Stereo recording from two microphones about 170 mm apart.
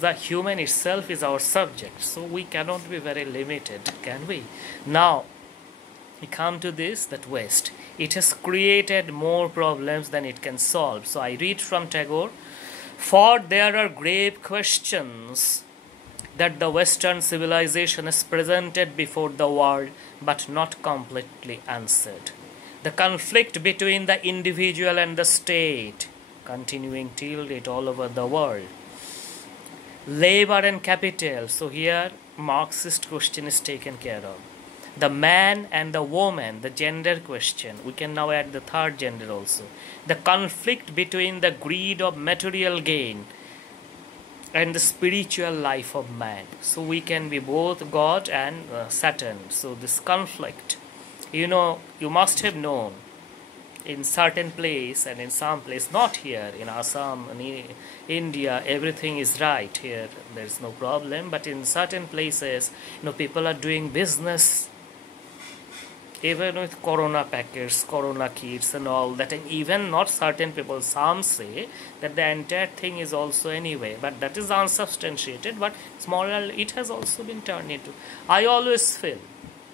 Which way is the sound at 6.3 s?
10° right (ahead or behind).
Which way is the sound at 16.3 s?
10° right (ahead or behind).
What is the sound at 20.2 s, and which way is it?
Speech, 10° right (ahead or behind).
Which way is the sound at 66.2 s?
10° right (ahead or behind).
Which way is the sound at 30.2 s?
10° right (ahead or behind).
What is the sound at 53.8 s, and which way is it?
Speech, 10° right (ahead or behind).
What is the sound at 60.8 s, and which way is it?
Speech, 10° right (ahead or behind).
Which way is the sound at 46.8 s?
10° right (ahead or behind).